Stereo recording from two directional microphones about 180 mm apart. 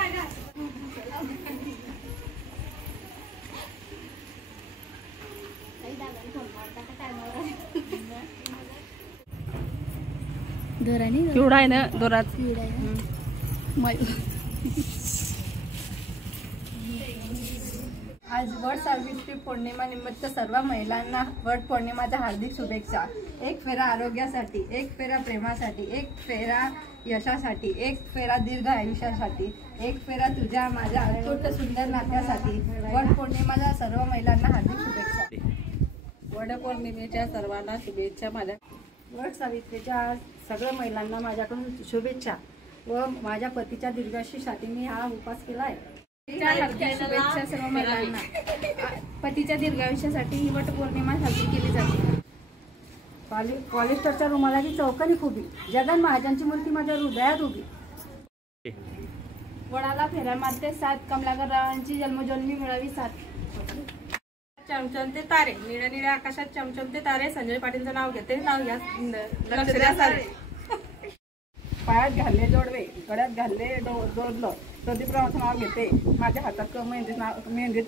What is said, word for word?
दोरा नहीं केवढा आहे ना दोरात आज वट सावित्री पौर्णिमा निमित्त सर्व महिलांना वट पौर्णिमाच्या हार्दिक शुभेच्छा। एक फेरा आरोग्यासाठी, एक फेरा प्रेमासाठी, एक फेरा यशासाठी, एक फेरा दीर्घ आयुष्यासाठी, एक फेरा तुझ्या माझ्या अतूट सुंदर नात्यासाठी। वट पौर्णिमाच्या सर्व महिलांना हार्दिक शुभेच्छा। वट पौर्णिमेच्या सर्वांना शुभेच्छा। माझ्या वट सावित्रीच्या सगळ्या महिलांना माझ्याकडून शुभेच्छा व माझ्या पतीच्या दीर्घायुष्यासाठी मी हा उपास केला आहे। शुभेच्छा सर्व महिलांना। पतीच्या दीर्घायुष्यासाठी ही वट पौर्णिमा साजरी केली जाते। पॉलि पॉलिस्टरच्या रुमालाची चौकनी खुबी, जगन महाजनची मूर्ती माझ्या हृदयात उभी। वडाला फेऱ्या मारते सात, कमलाकररावांची जन्मजन्मी मिळावी साथ। चमचमते तारे, निळ्या निळ्या आकाशात चमचमते तारे, संजय पाटीलचं नाव घेते, नाव घ्या लक्ष द्या सारे। पायात घालले जोडवे, गळ्यात घालले जोडलं, प्रदीपरावांचं नाव घेते, माझ्या हातात मेहंदीत नाव मेहंदीत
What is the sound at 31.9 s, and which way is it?
A woman's voice, 15° left (ahead or behind).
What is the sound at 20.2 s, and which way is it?
A woman's voice, 15° left (ahead or behind).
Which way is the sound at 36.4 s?
5° left (ahead or behind).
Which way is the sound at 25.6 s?
60° left (ahead or behind).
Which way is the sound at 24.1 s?
35° left (ahead or behind).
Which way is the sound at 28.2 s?
15° left (ahead or behind).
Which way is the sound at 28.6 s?
Centre (ahead or behind).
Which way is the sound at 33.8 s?
15° left (ahead or behind).